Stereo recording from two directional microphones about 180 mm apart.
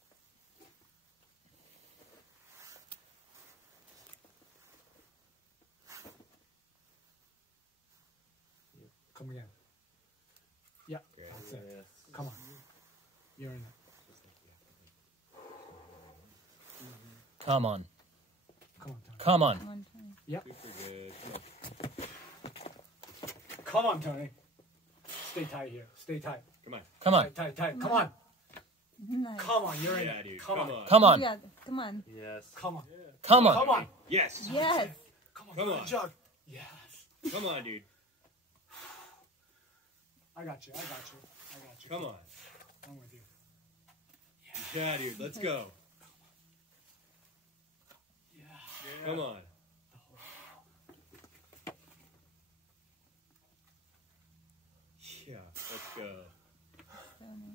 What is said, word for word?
Come again. Yeah, okay, that's it. Yes. Come on. You're in it. Come on. Come on, Tony. Come on. Come on, Tony. Yep. Super good. Come on, Tony. Stay tight here. Stay tight. Come on. Come on. Tight, tight, tight. Come on. Nice. Come on, you're in yeah, it. Dude. Come, come on. on. Come on. Yeah, come on. Yes. Come on. Yeah. Come on. Come on. Yes. Yes. Come on. Come on. Jug. Yes. Come on, dude. I got you. I got you. I got you. Come on. I'm with you. Yeah, yeah dude. Let's go. Yeah. yeah. Come on. Yeah. Let's go.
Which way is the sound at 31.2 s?
25° left (ahead or behind).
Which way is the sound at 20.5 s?
35° left (ahead or behind).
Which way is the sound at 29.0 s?
30° left (ahead or behind).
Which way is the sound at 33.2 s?
35° right (ahead or behind).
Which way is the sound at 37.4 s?
35° right (ahead or behind).